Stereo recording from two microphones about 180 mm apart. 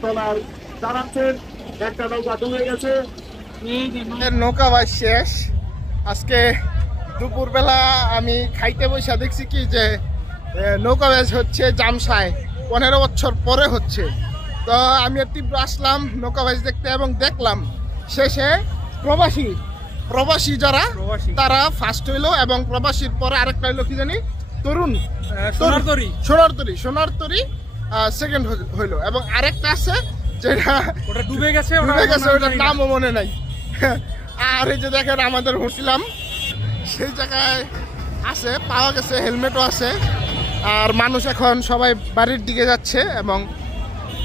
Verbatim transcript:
Trawler চালাচ্ছেন, একটা নৌকা ডুবে গেছে। নৌকা ভাই শেষ। আজকে দুপুরবেলা আমি খাইতে বসে দেখছি কি যে নৌকা ব্যাচ হচ্ছে জামসায় পনেরো বছর পরে হচ্ছে। তো আমি তীব্র আসলাম নৌকা ব্যাচ দেখতে এবং দেখলাম শেষে প্রবাসী প্রবাসী যারা তারা ফার্স্ট হইলো এবং প্রবাসীর পরে আরেকটা হইলো কি জানি তরুণ সোনারতরী সোনারতরী সোনারতরী সেকেন্ড হইলো এবং আরেকটা আছে যেটা ওটা ডুবে গেছে ডুবে গেছে ওটার নামও মনে নাই। আর এই যে দেখেন আমাদের হচ্ছিলাম সেই জায়গায় আছে, পাওয়া গেছে, হেলমেটও আছে। আর মানুষ এখন সবাই বাড়ির দিকে যাচ্ছে এবং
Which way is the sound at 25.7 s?
30° left (ahead or behind).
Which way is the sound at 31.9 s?
Centre (ahead or behind).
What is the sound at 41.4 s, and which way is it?
Speech, 25° left (ahead or behind).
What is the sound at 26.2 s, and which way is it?
Speech, centre (ahead or behind).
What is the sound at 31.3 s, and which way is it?
Speech, 25° left (ahead or behind).